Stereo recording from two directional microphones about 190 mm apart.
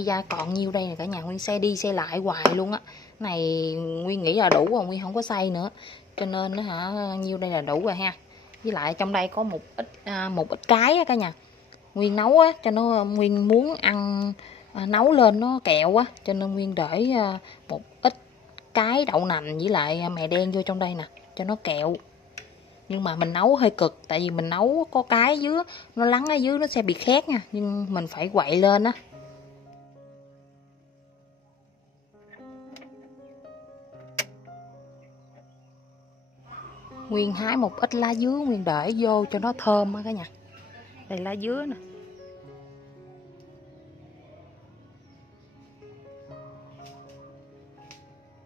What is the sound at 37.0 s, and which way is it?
Speech, 15° left (ahead or behind).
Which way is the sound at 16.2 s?
25° left (ahead or behind).